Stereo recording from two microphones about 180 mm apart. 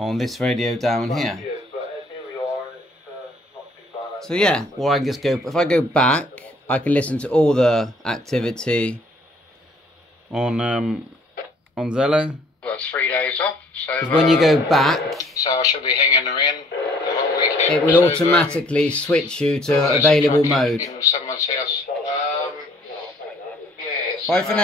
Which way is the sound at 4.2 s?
5° left (ahead or behind).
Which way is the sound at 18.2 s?
5° left (ahead or behind).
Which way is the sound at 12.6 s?
10° left (ahead or behind).